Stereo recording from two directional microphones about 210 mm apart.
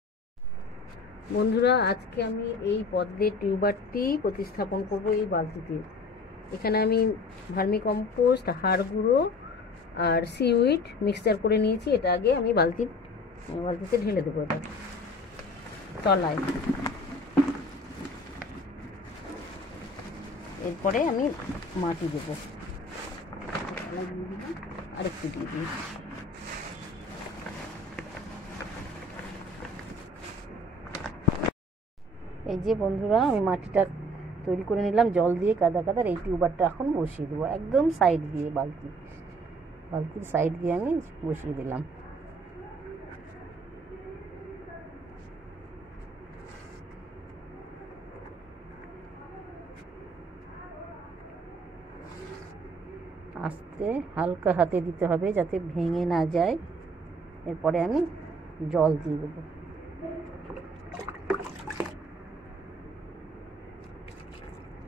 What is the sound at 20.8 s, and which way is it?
Speech, 40° left (ahead or behind).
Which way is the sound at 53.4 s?
5° right (ahead or behind).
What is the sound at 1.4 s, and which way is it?
A woman's voice, 55° left (ahead or behind).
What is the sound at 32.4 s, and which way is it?
A woman's voice, centre (ahead or behind).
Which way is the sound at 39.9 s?
10° right (ahead or behind).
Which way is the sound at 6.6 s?
50° left (ahead or behind).